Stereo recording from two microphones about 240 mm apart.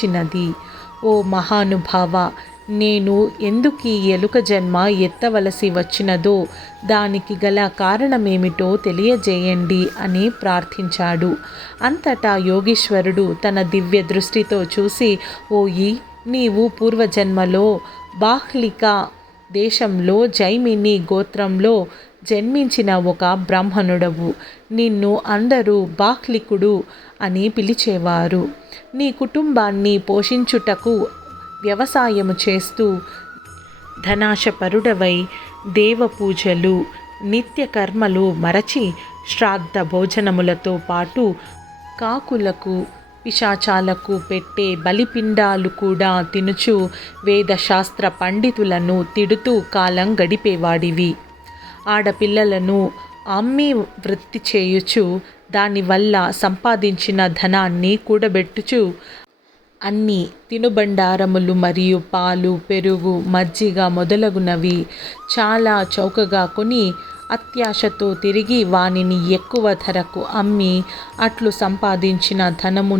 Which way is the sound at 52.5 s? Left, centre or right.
Centre.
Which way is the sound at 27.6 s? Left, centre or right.
Left.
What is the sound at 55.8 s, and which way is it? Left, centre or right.
Speech, centre.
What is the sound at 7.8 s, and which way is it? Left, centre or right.
Speech, centre.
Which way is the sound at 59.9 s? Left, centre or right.
Left.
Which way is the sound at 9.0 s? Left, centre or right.
Centre.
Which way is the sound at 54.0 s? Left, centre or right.
Left.